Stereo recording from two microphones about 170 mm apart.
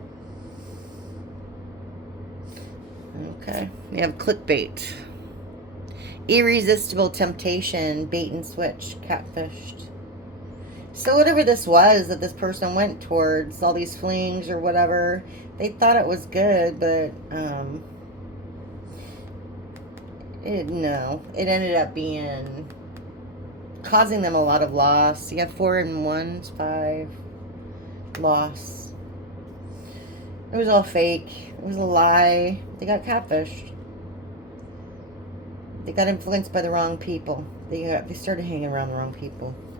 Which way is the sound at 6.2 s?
85° right.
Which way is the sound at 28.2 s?
60° right (ahead or behind).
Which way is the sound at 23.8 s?
55° right (ahead or behind).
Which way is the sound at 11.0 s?
60° right (ahead or behind).